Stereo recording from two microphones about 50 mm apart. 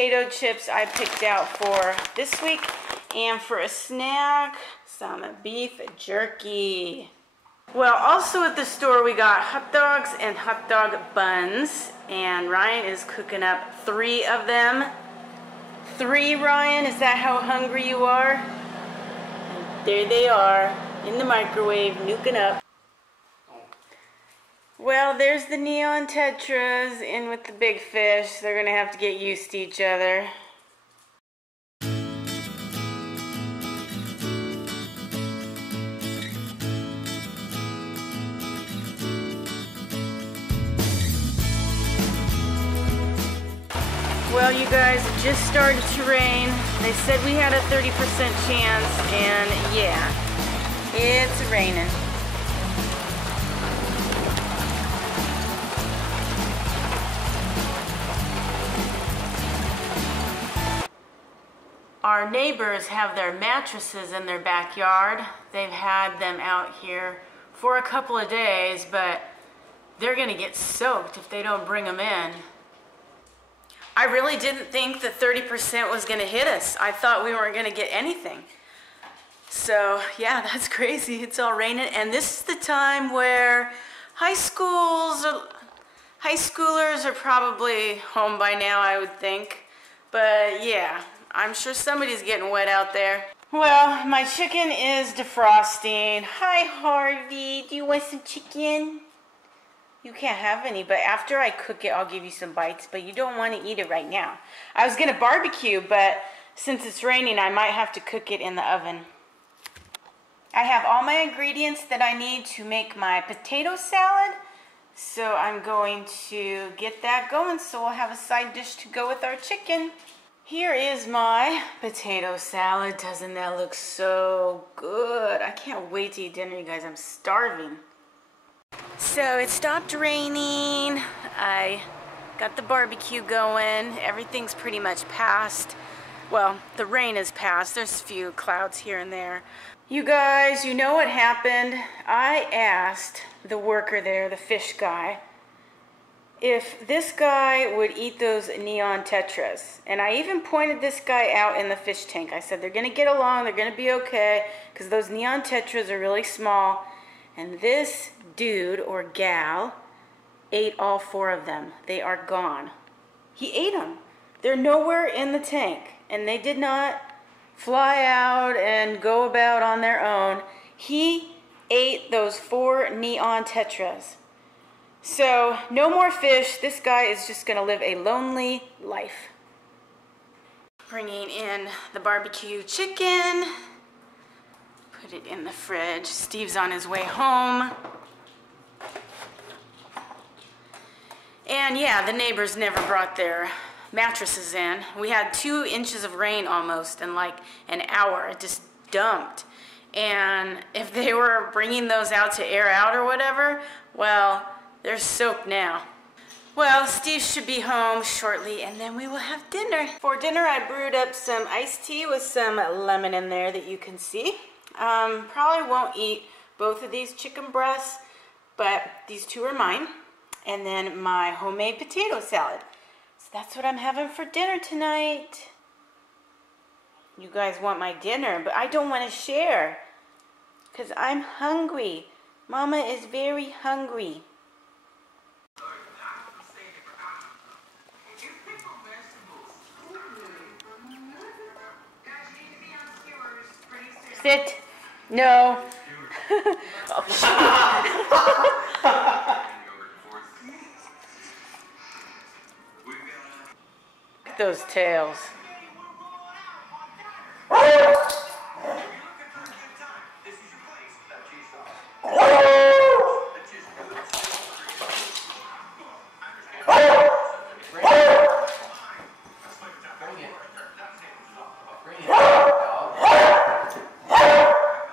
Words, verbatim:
Potato chips I picked out for this week, and for a snack, some beef jerky. Well, also at the store we got hot dogs and hot dog buns, and Ryan is cooking up three of them. Three, Ryan? Is that how hungry you are? And there they are in the microwave, nuking up. Well, there's the neon tetras in with the big fish. They're gonna have to get used to each other. Well, you guys, it just started to rain. They said we had a thirty percent chance, and yeah, it's raining. Our neighbors have their mattresses in their backyard. They've had them out here for a couple of days, but they're gonna get soaked if they don't bring them in. I really didn't think that thirty percent was gonna hit us. I thought we weren't gonna get anything. So yeah, that's crazy. It's all raining, and this is the time where high schools are, high schoolers are probably home by now, I would think. But yeah, I'm sure somebody's getting wet out there. Well, my chicken is defrosting. Hi, Harvey. Do you want some chicken? You can't have any, but after I cook it, I'll give you some bites, but you don't want to eat it right now. I was going to barbecue, but since it's raining, I might have to cook it in the oven. I have all my ingredients that I need to make my potato salad, so I'm going to get that going so we'll have a side dish to go with our chicken. Here is my potato salad. Doesn't that look so good? I can't wait to eat dinner, you guys. I'm starving. So it stopped raining. I got the barbecue going. Everything's pretty much passed. Well, the rain is past. There's a few clouds here and there. You guys, you know what happened? I asked the worker there, the fish guy, if this guy would eat those neon tetras. And I even pointed this guy out in the fish tank. I said, they're gonna get along, they're gonna be okay, because those neon tetras are really small. And this dude or gal ate all four of them. They are gone. He ate them. They're nowhere in the tank, and they did not fly out and go about on their own. He ate those four neon tetras. So, no more fish. This guy is just going to live a lonely life. Bringing in the barbecue chicken. Put it in the fridge. Steve's on his way home. And yeah, the neighbors never brought their mattresses in. We had two inches of rain almost in like an hour. It just dumped. And if they were bringing those out to air out or whatever, well, they're soaked now. Well, Steve should be home shortly, and then we will have dinner. For dinner, I brewed up some iced tea with some lemon in there that you can see. Um, probably won't eat both of these chicken breasts, but these two are mine. And then my homemade potato salad. So that's what I'm having for dinner tonight. You guys want my dinner, but I don't want to share because I'm hungry. Mama is very hungry. Sit. No. Look at those tails.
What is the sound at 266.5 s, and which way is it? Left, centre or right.
Dog, centre.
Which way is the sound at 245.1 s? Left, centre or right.
Centre.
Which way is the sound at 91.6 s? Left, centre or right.
Centre.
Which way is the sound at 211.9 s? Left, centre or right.
Centre.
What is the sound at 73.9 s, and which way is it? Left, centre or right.
A woman's voice, centre.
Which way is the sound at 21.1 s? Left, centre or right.
Centre.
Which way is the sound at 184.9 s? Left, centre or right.
Centre.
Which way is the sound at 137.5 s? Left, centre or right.
Centre.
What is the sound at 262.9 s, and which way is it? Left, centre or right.
Dog, centre.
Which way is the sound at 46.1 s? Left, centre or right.
Centre.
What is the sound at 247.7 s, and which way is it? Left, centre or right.
Snicker, right.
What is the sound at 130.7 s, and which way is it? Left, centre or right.
Speech, left.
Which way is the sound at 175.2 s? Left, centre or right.
Centre.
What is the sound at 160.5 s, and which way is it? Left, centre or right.
Speech, left.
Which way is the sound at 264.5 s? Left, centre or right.
Right.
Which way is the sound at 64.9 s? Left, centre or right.
Centre.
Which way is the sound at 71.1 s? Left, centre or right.
Left.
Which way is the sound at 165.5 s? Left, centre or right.
Centre.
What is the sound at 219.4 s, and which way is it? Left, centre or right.
Speech, centre.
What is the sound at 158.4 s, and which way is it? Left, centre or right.
Speech, left.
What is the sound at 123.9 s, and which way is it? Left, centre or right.
Speech, centre.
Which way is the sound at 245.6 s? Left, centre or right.
Centre.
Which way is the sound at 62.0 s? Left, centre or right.
Centre.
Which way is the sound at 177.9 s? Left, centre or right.
Centre.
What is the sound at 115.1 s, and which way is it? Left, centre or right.
Speech, centre.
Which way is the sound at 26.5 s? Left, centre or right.
Centre.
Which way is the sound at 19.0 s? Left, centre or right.
Centre.